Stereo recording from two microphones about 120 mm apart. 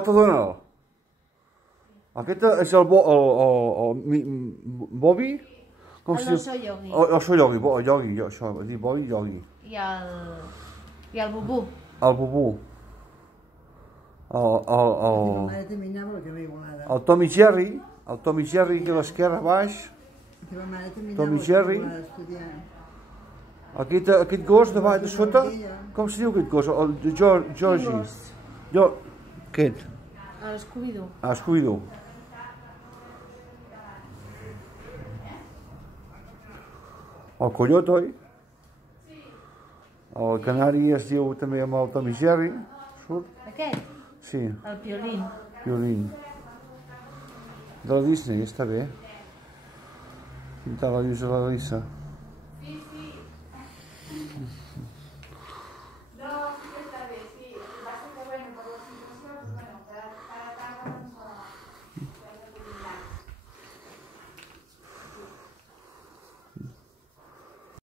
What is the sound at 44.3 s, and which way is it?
Speech, 20° right (ahead or behind).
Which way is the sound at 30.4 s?
35° right (ahead or behind).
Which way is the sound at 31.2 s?
20° right (ahead or behind).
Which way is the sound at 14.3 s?
20° right (ahead or behind).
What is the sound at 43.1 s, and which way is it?
Speech, 10° right (ahead or behind).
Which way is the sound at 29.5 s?
Centre (ahead or behind).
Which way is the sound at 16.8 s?
20° right (ahead or behind).